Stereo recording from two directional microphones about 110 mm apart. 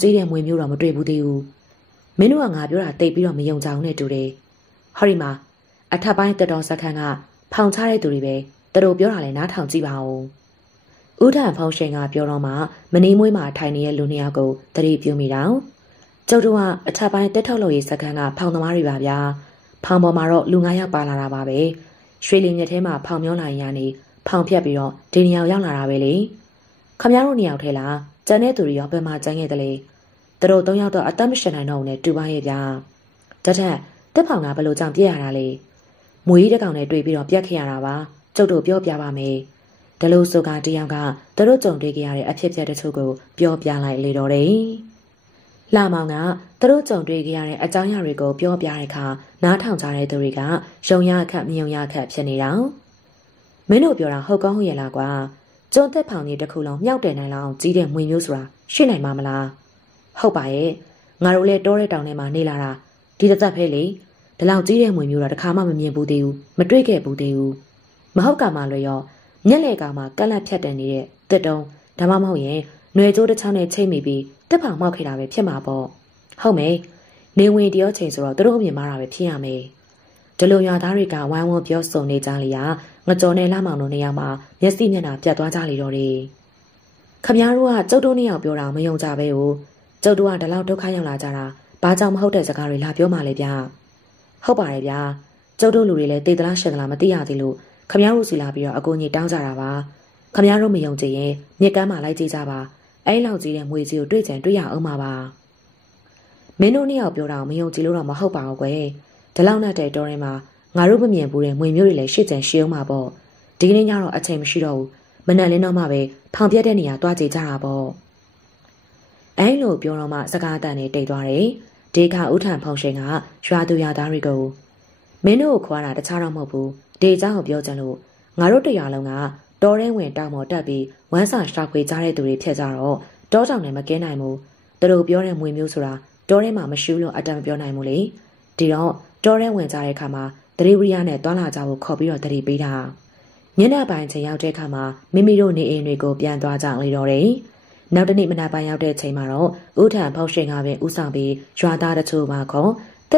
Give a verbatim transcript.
စေးတဲ့မွေမျိုးတော့မတွေ့ဘူးသေးဘူးမင်းတို့ကငါပြောတာတိတ်ပြီးတော့မယုံကြအောင်နဲ့တူတယ်ဟောဒီမှာအထက်ပိုင်းတတော်စခန်းကဖောင်ချတဲ့သူတွေပဲသူတို့ပြောတာလဲနားထောင်ကြည့်ပါဦးဦးထန်ဖောင်ရှင်ကပြောတော့မှမနေမွေးမှာထိုင်နေတဲ့လူနှစ်ယောက်ကိုတတိပြုမိတော့ကျုပ်တို့ကအထက်ပိုင်းတက်ထုတ်လို့ရေးစခန်းကဖောင်သမားတွေပါဗျာဖောင်ပေါ်မှာတော့လူငါးယောက်ပါလာတာပါပဲရွှေလီမြစ်ထဲမှာဖောင်မျောလာရင်ကနေဖောင်ဖြတ်ပြီးတော့ဒီနေရာရောက်လာတာပဲလေခမရတို့နှစ်ယောက်ထဲလားကျန်တဲ့သူတွေရောဘယ်မှာကျန်ခဲ့သလဲသူတို့သုံးယောက်တော့အသက်မရှင်နိုင်တော့ဘူးနဲ့တူပါရဲ့ဗျာတထက်တက်ဖောင်ကဘယ်လိုကြောင့်ပြက်ရတာလဲမွေးတကောင်နဲ့တွေ့ပြီးတော့ပြက်ခဲ့ရတာပါကျုပ်တို့ပြောပြပါမယ်ဒလို့ဆိုကတယောက်ကသူတို့ကြုံတွေ့ခဲ့ရတဲ့အဖြစ်အပျက်တချို့ကိုပြောပြလိုက်လေတော့တယ်လာမောင်ကသူတို့ကြုံတွေ့ခဲ့ရတဲ့အကြောင်းအရာတွေကိုပြောပြတဲ့အခါနားထောင်ကြတဲ့သူတွေကယုံရခက်မယုံရခက်ဖြစ်နေတာမင်းတို့ပြောတာဟုတ်ကောင်းဟုတ်ရဲ့လားကွာကျုံသက်ဖောင်ကြီးတစ်ခုလုံးမြောက်တယ်နိုင်လောက်ကြီးတဲ့မွေမျိုးဆိုတာရှိနိုင်မှာမလားဟုတ်ပါရဲ့ငါတို့လည်းတောတဲ့တောင်ထဲမှာနေလာတာဒီတစ်သက်ဖဲလေဒီလောက်ကြီးတဲ့မွေမျိုးတော့တစ်ခါမှမမြင်ဘူးသေးဘူးမတွေ့ခဲ့ဘူးသေးဘူးမဟုတ်ကမှလည်းရောမျက်လေကောင်မှာကက်လက်ဖြတ်တန်နေတဲ့တစ်တုံးဒါမှမဟုတ်ရင်ຫນွေကျိုးတစ်ချောင်းနဲ့ချိတ်မိပြီးတက်ဖောင်မောက်ခဲ့တာပဲဖြစ်မှာပေါ့ဟုတ်မယ်နေဝင်တရောချိန်ဆိုတော့သူတို့အမြင်မှားတာပဲဖြစ်ရမယ်ဒီလိုရွာသားတွေကဝိုင်းဝန်းပြောဆိုနေကြလေရာငကြော်နဲ့လှမောင်တို့နှစ်ယောက်မှာမျက်စိမျက်နှာပြတ်သွားကြလေတော့တယ်ခမည်းတော်ကကျုပ်တို့နှစ်ယောက်ပြောတာမယုံကြပဲ哦ကျုပ်တို့ကဒီလောက်ဒုက္ခရောက်လာကြတာဘာကြောင့်မဟုတ်တဲ့စကားတွေလာပြောမှလဲဗျဟုတ်ပါတယ်ဗျာကျုပ်တို့လူတွေလည်းတေသလားရှက်သလားမသိရသေးလို့ခမည်းတော်စီလာပြီးတော့အကူကြီးတောင်းကြတာပါခမည်းတော်မယုံကြည်ရင်မြစ်ကမ်းမှာလိုက်ကြည့်ကြပါအဲ့လောက်ကြီးတဲ့မွေကြီးကိုတွေ့ကြံတွေ့ရအောင်ပါပါမင်းတို့နှစ်ယောက်ပြောတာမယုံကြည်လို့တော့မဟုတ်ပါဘူးကွယ်ဒီလောက်နဲ့တဲ့တော်ရင်မှာငါတို့မမြင်ဘူးတဲ့မွေမျိုးတွေလည်းရှစ်ကြံရှည်အောင်ပါပေါ့ဒီကနေ့ညတော့အချိန်မရှိတော့ဘူးမနက်လင်းတော့မှပဲဖောင်ပြက်တဲ့နေရာတွားကြည့်ကြတာပေါ့အဲ့လိုပြောတော့မှစကားတန်နေတိတ်သွားတယ်ဒေခဥထံဖောင်ရှင်ကရွာသူရွာသားတွေကိုမင်းတို့ကိုခွာတာတခြားတော့မဟုတ်ဘူးဒေเจ้าကိုပြောကြလို့ငါတို့တရားလုံးကတောထဲဝင်တောင်ပေါ်တက်ပြီးဝမ်းစာရှောက်ခွေကြတဲ့သူတွေဖြစ်ကြတော့တောကြောင်နဲ့မကင်းနိုင်ဘူးသူတို့ပြောတဲ့မွေမျိုးဆိုတာတောထဲမှာမရှူးလို့အတံမပြောနိုင်ဘူးလေဒီတော့တောထဲဝင်ကြတဲ့အခါမှာတတိဝရိယနဲ့တွာလာကြဖို့ခေါ်ပြီးတော့တတိပေးတာညနေပိုင်းချိန်ရောက်တဲ့အခါမှာမိမိတို့နေအိမ်တွေကိုပြန်သွားကြလေတော့တယ်နောက်တနေ့မနက်ပိုင်းရောက်တဲ့ချိန်မှာတော့ဥထံဖောက်ရှင်ကပဲဥဆောင်ပြီးရွာသားတချို့ပါခေါ်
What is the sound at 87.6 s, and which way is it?
Speech, 20° left (ahead or behind).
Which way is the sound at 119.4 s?
20° left (ahead or behind).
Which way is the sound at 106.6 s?
25° left (ahead or behind).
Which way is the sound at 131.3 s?
15° left (ahead or behind).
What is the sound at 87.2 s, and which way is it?
A woman's voice, 25° left (ahead or behind).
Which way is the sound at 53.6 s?
20° left (ahead or behind).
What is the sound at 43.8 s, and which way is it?
Speech, 25° left (ahead or behind).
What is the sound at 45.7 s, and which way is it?
A woman's voice, 25° left (ahead or behind).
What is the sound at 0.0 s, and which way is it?
A woman's voice, 20° left (ahead or behind).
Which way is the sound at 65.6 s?
20° left (ahead or behind).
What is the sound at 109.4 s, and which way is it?
A woman's voice, 25° left (ahead or behind).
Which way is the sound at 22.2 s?
20° left (ahead or behind).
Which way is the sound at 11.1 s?
20° left (ahead or behind).